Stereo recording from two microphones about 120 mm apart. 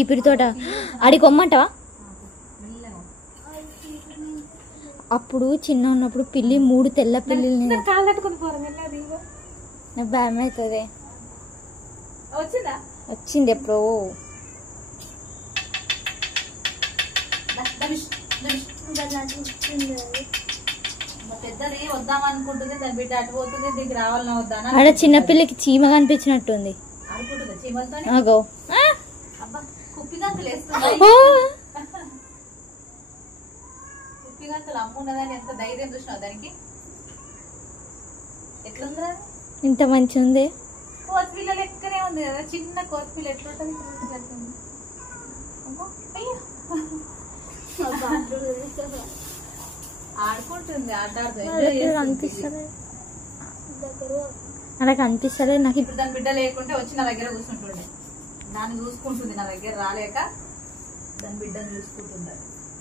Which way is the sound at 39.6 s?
40° left (ahead or behind).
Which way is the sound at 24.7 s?
50° left (ahead or behind).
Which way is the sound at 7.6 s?
60° right (ahead or behind).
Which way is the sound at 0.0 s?
85° left.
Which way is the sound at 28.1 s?
55° left (ahead or behind).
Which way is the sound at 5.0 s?
35° left (ahead or behind).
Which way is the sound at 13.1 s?
30° left (ahead or behind).